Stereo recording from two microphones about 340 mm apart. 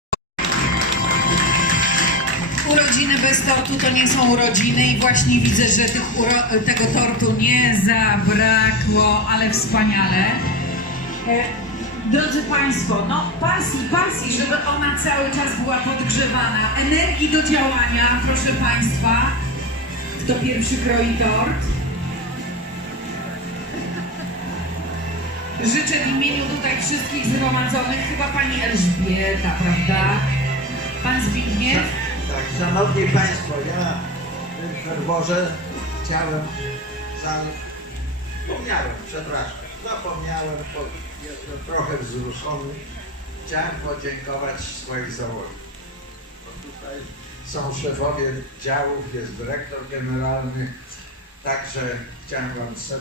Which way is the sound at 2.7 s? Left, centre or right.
Left.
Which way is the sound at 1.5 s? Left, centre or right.
Left.